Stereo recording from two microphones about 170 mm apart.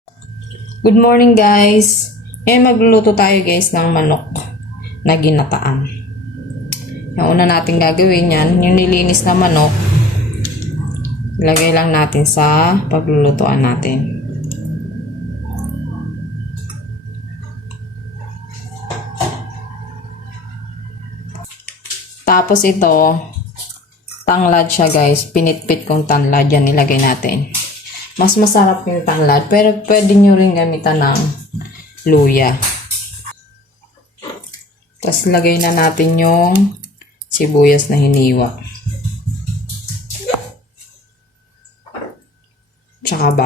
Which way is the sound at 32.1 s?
55° left (ahead or behind).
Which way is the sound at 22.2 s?
55° left (ahead or behind).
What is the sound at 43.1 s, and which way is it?
Music, 65° left (ahead or behind).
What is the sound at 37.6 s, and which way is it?
Speech, 60° left (ahead or behind).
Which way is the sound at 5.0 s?
65° left (ahead or behind).